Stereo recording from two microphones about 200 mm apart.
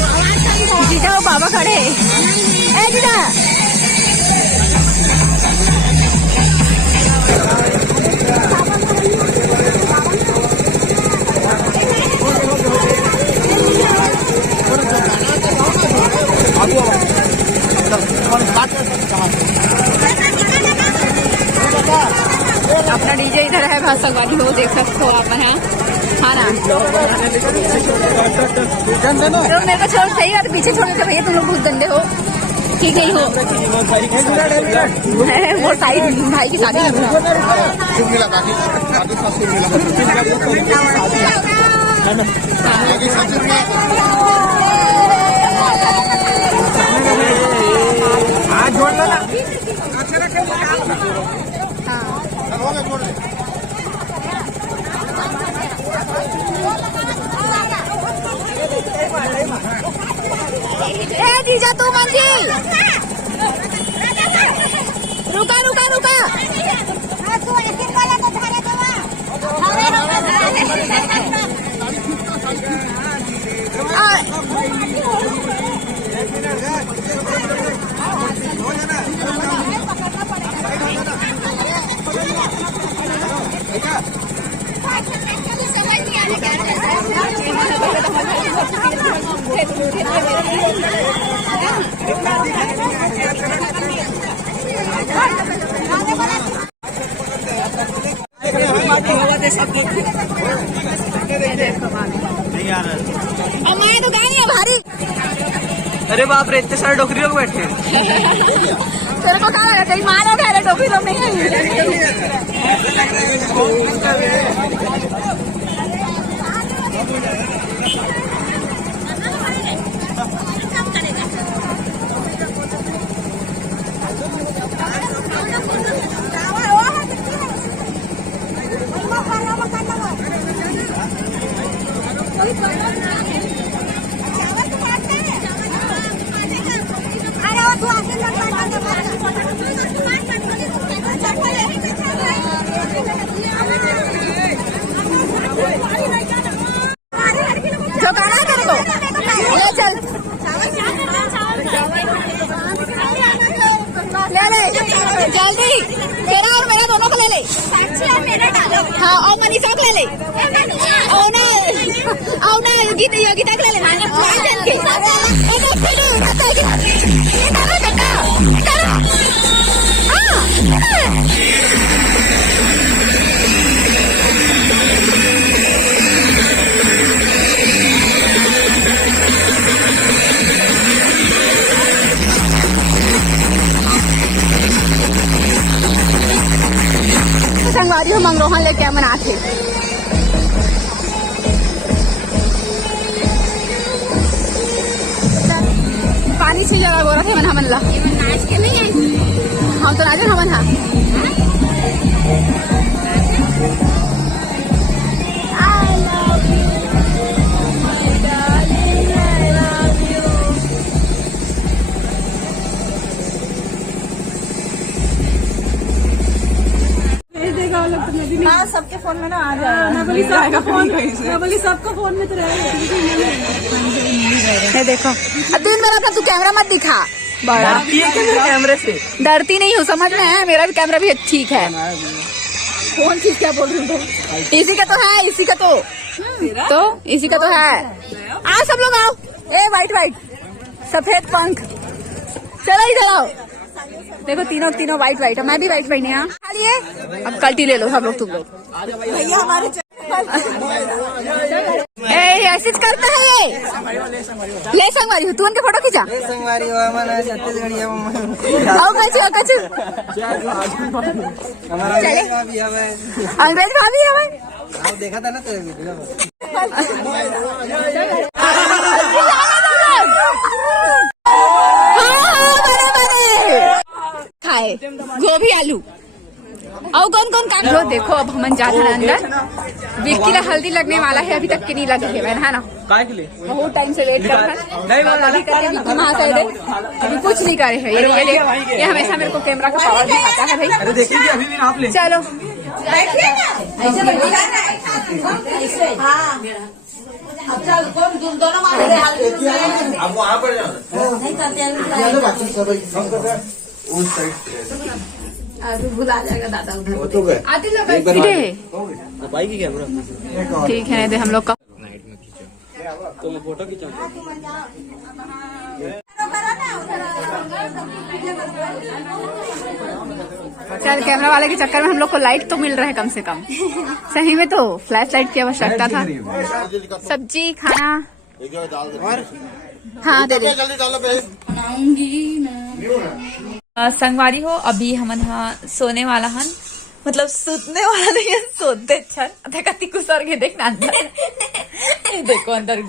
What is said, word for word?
जीजा वो बाबा खड़े ए जीजा अपना डीजे इधर है भाषा वाली हो देख सकते हो आप यहाँ हाँ ना तो मेरे को छोड़ सही बात पीछे छोड़ के भैया तुम लोग बहुत गंदे हो ठीक है हो वो साइड भाई की शादी ए जीजा तू मंजिल रुका रुका रुका तू एक एक वाला को धारे देवा तो गए भारी अरे बाप रे इतने सारे डोकरी लोग बैठे तेरे को कहा लगा कहीं मानो कह रहे डोकरी लोग नहीं जल्दी तेरा और मेरा दोनों को ले ले हाँ और मनीषा को ले ले और ना और ना योगिता योगिता को ले ले संगवारी हो मंगरोहन लेके मनाते पानी से जरा बोला थे मन हमन ला नाच के नहीं आई हम तो नाचन हमन हा I love you my darling I love you भेज देगा वो लोग तो नदी में हां सबके फोन में ना आ जाएगा मैं बोली सबका फोन मैं बोली सबका फोन में तो रहेगा ये देखो दिन मेरा अपना तू कैमरा मत दिखा बड़ा कैमरे से डरती नहीं हूँ समझ में है मेरा भी कैमरा भी ठीक है फोन चीज क्या बोल रही हूँ इसी का तो है इसी का तो तो इसी का तो है आओ सब लोग आओ ए वाइट वाइट सफेद पंख चलो इधर आओ देखो तीनों तीनों वाइट वाइट मैं भी वाइट वाइट है यहाँ अब कल्टी ले लो सब लोग तुम लोग भैया हमारे ऐसे करता है ये ले संगवारी हो तू उनके फोटो खींचा ले संगवारी हो हमारा छत्तीसगढ़िया आओ कछु कछु हमारा भाभी है अंग्रेज भाभी है आओ देखा था ना तेरे वीडियो खाए गोभी आलू और कौन कौन काम जो देखो अब हम जा रहे हैं अंदर विक्की ला हल्दी लगने वाला है अभी तक की नहीं लगी है मैंने है ना बहुत टाइम से वेट कर रहा है विक्की वहाँ से अभी कुछ नहीं करे है ये, ये, ये हमेशा मेरे को कैमरा का पावर दिखाता है भाई चलो अब वहाँ पर अभी भुला जाएगा दादा वो तो गए आते लोग भाई की कैमरा ठीक है नहीं हम लोग का नाइट में खींचा तो मैं फोटो खींचा चल कैमरा वाले के चक्कर में हम लोग को लाइट तो मिल रहा है कम से कम सही में तो फ्लैश लाइट की आवश्यकता था सब्जी खाना और हाँ दे दे संगवारी हो अभी हमन हा सोने वाला हन मतलब सुतने वाला नहीं है सोते अच्छा देखा तिकु सर के देखना अंदर देखो अंदर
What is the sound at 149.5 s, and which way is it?
Vehicle, 15° right (ahead or behind).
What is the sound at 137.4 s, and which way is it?
Vehicle, 10° left (ahead or behind).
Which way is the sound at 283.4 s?
20° right (ahead or behind).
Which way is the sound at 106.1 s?
Centre (ahead or behind).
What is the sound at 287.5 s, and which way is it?
A woman's voice, centre (ahead or behind).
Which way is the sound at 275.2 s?
35° right (ahead or behind).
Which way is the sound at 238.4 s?
Centre (ahead or behind).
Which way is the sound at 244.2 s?
5° right (ahead or behind).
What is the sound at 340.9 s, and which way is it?
A man's voice, 35° left (ahead or behind).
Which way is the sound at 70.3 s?
45° right (ahead or behind).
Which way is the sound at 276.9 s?
25° right (ahead or behind).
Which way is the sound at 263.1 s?
15° right (ahead or behind).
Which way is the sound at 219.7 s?
5° right (ahead or behind).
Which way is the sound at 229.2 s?
5° right (ahead or behind).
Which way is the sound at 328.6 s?
35° left (ahead or behind).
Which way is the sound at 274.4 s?
25° right (ahead or behind).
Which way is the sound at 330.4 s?
35° left (ahead or behind).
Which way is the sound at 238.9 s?
15° right (ahead or behind).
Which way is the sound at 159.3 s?
35° right (ahead or behind).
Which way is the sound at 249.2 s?
30° right (ahead or behind).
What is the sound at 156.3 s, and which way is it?
Hubbub, 25° right (ahead or behind).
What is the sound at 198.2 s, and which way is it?
Music, 60° right (ahead or behind).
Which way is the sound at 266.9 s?
60° left (ahead or behind).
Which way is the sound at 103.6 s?
35° right (ahead or behind).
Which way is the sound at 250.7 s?
55° left (ahead or behind).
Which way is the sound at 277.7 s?
5° right (ahead or behind).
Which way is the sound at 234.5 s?
20° right (ahead or behind).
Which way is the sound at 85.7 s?
45° right (ahead or behind).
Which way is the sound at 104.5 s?
15° right (ahead or behind).